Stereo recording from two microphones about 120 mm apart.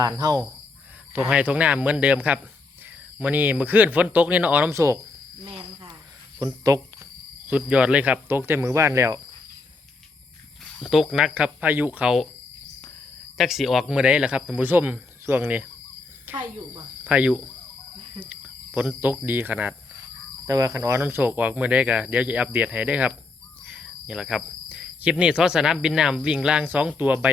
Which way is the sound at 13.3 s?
Centre (ahead or behind).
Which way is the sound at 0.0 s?
30° right (ahead or behind).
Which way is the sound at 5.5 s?
35° right (ahead or behind).